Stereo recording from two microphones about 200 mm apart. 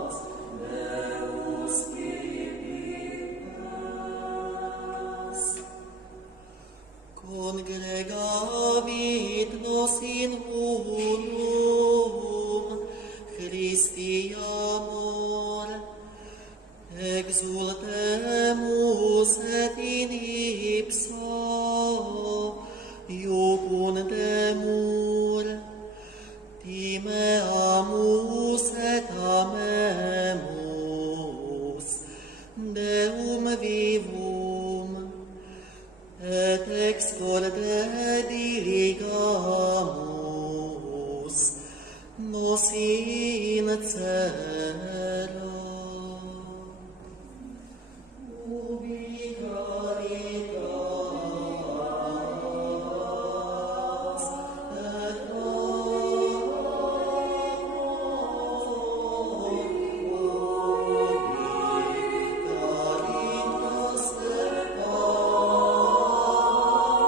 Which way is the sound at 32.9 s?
50° right (ahead or behind).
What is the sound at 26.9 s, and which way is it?
Mantra, 45° right (ahead or behind).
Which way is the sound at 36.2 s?
50° right (ahead or behind).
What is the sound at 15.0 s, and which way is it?
Mantra, 50° right (ahead or behind).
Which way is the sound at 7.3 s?
50° right (ahead or behind).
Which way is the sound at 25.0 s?
50° right (ahead or behind).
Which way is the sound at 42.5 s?
45° right (ahead or behind).